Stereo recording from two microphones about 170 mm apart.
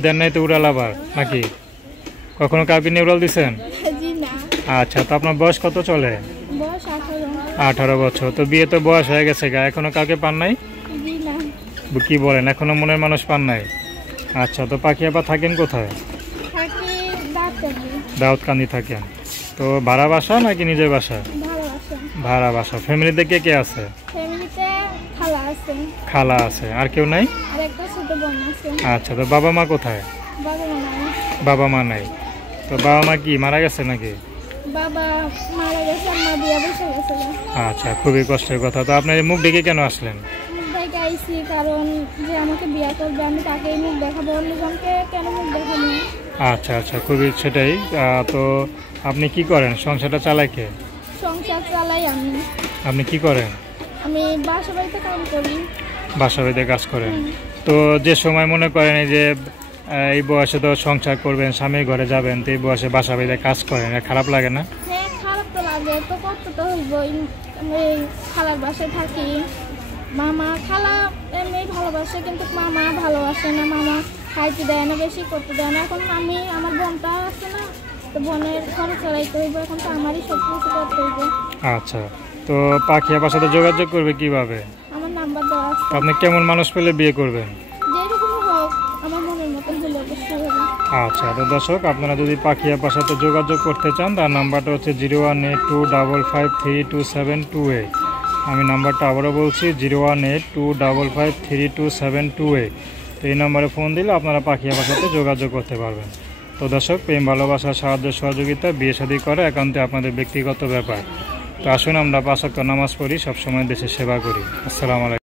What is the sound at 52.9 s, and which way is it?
Speech, 5° right (ahead or behind).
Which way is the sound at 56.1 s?
5° right (ahead or behind).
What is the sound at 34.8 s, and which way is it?
Speech, 30° right (ahead or behind).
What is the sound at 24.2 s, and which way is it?
Child singing, 35° right (ahead or behind).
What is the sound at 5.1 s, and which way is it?
Speech, 10° right (ahead or behind).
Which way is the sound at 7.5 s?
5° right (ahead or behind).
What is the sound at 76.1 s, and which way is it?
A child's voice, 30° right (ahead or behind).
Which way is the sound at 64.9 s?
30° right (ahead or behind).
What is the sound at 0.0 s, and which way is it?
Speech, 5° right (ahead or behind).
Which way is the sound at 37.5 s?
5° right (ahead or behind).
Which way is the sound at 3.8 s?
35° right (ahead or behind).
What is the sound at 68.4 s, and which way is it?
Speech, 35° right (ahead or behind).